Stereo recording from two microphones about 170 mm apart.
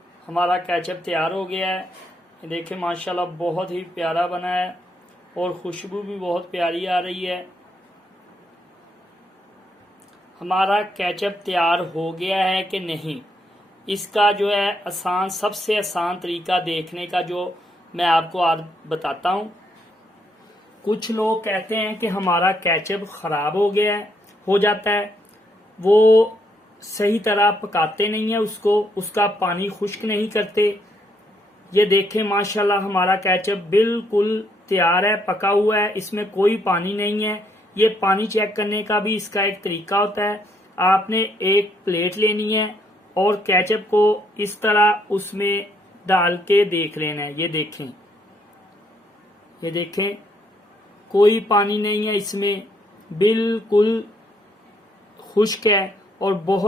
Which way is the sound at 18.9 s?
Centre (ahead or behind).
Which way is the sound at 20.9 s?
25° left (ahead or behind).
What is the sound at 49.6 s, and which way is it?
Speech, 20° left (ahead or behind).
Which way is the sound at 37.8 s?
15° left (ahead or behind).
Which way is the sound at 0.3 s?
5° left (ahead or behind).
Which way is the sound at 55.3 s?
25° left (ahead or behind).